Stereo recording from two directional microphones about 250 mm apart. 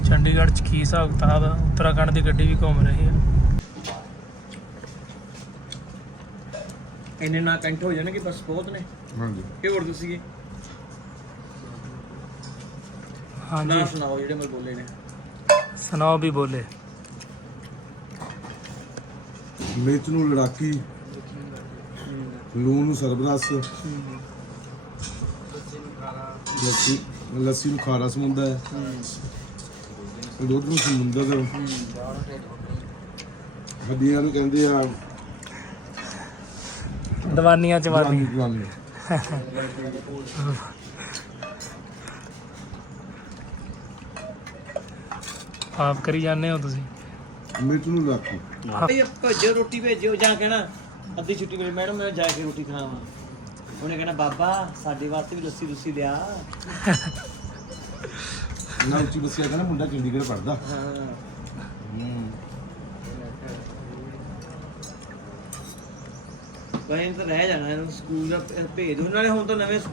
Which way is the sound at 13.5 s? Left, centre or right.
Centre.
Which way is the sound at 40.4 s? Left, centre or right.
Centre.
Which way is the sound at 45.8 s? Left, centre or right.
Centre.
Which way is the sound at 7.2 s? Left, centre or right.
Right.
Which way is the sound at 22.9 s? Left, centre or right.
Left.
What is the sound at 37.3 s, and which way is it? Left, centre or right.
Speech, centre.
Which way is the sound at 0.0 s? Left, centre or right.
Centre.